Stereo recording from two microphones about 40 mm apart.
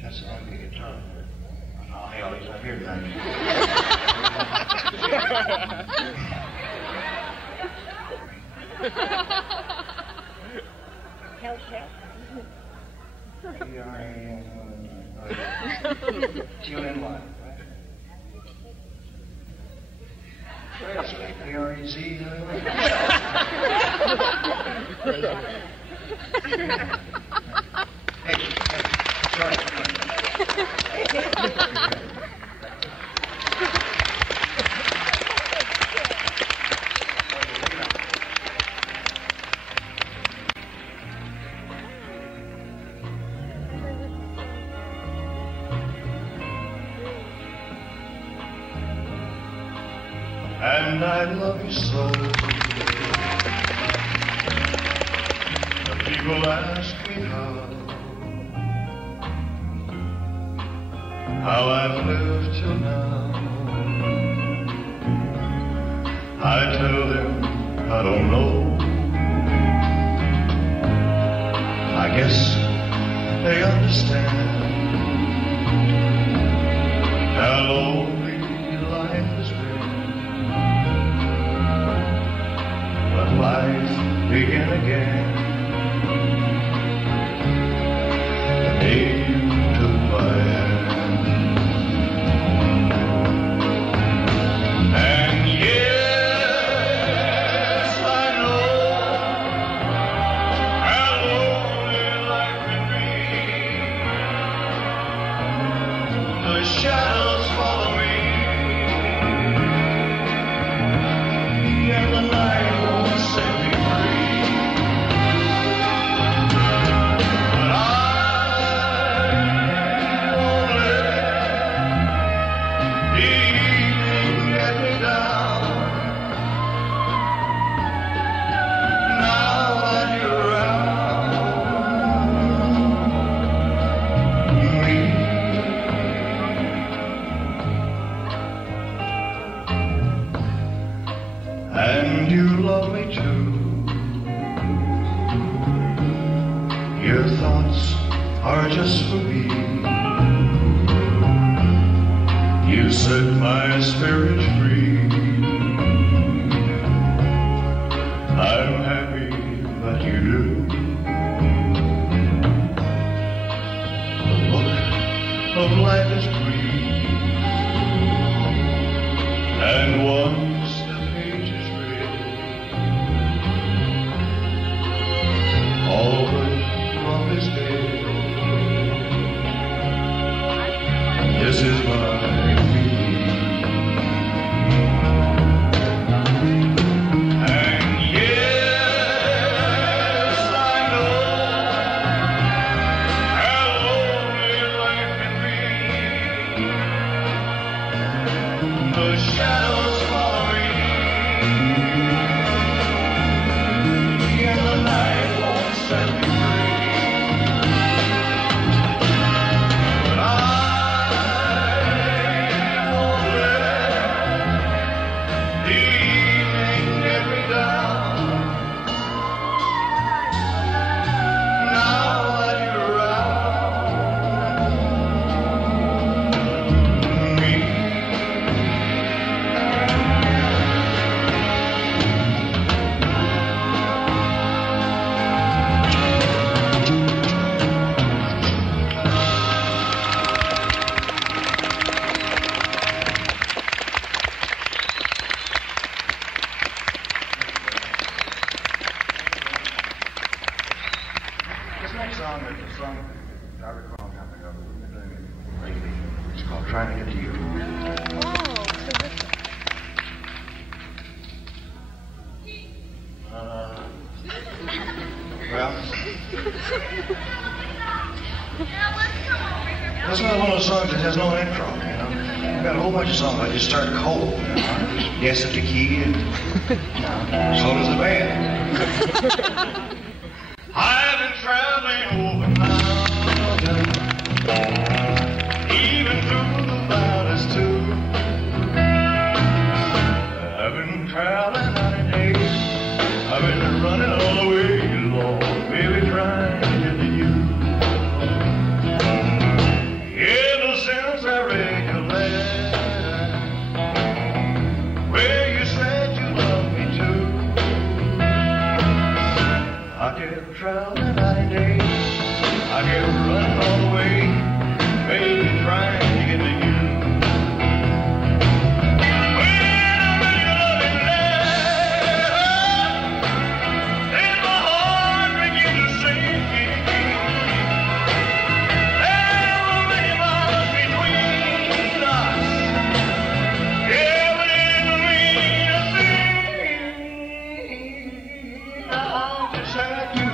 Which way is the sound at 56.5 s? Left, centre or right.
Centre.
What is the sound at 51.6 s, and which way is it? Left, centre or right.
Music, centre.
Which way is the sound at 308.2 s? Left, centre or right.
Centre.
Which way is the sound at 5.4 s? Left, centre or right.
Centre.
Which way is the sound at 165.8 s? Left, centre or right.
Centre.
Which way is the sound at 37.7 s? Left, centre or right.
Centre.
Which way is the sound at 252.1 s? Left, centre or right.
Centre.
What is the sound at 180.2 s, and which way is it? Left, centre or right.
Music, centre.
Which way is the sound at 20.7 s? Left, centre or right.
Centre.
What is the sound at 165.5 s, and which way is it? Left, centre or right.
Music, centre.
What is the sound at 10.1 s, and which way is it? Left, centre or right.
Chuckle, centre.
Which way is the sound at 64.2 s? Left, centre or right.
Centre.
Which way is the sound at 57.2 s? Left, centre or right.
Centre.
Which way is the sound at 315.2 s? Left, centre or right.
Centre.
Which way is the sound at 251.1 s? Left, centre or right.
Left.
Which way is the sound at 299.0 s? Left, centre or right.
Centre.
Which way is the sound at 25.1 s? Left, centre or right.
Centre.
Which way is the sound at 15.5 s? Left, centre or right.
Left.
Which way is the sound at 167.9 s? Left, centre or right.
Centre.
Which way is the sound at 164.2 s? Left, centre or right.
Left.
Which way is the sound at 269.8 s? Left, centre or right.
Left.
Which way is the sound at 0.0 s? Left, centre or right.
Left.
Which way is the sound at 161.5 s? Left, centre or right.
Centre.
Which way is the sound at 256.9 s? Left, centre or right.
Centre.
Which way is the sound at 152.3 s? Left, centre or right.
Centre.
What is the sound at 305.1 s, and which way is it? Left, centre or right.
Music, left.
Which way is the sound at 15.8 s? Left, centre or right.
Centre.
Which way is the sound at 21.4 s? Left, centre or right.
Centre.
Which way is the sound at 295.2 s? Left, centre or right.
Centre.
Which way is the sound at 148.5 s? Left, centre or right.
Centre.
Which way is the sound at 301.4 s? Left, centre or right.
Centre.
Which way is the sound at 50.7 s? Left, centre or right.
Left.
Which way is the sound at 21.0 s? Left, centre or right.
Left.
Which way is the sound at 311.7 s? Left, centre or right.
Centre.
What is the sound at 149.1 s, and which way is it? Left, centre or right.
Music, centre.